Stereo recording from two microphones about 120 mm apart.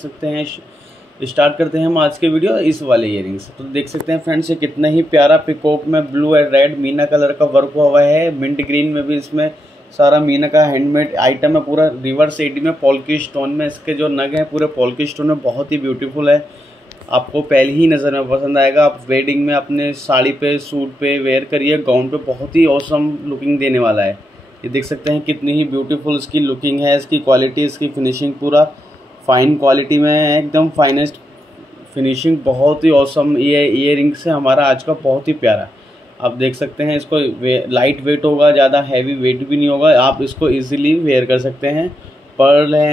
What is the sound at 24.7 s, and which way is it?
Speech, 25° right (ahead or behind).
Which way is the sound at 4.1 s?
30° right (ahead or behind).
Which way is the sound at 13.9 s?
5° left (ahead or behind).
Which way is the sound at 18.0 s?
20° right (ahead or behind).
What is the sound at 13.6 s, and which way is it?
Speech, 10° right (ahead or behind).